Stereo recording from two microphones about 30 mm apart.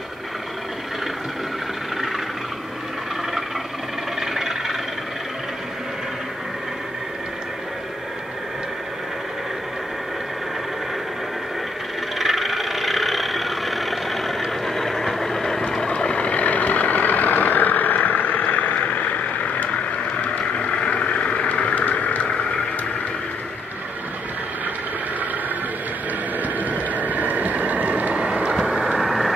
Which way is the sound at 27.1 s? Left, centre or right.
Right.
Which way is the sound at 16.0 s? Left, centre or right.
Left.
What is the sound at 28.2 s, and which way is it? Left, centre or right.
Vehicle, right.